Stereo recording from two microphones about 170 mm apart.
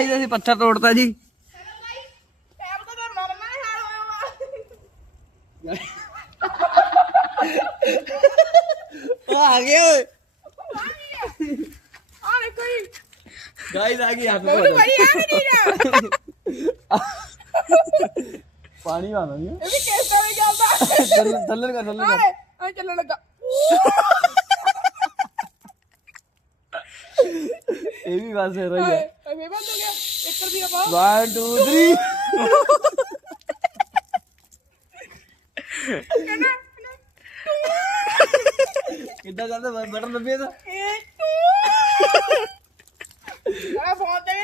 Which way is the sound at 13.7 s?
40° left (ahead or behind).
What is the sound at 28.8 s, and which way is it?
Speech, 35° right (ahead or behind).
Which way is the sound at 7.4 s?
65° right (ahead or behind).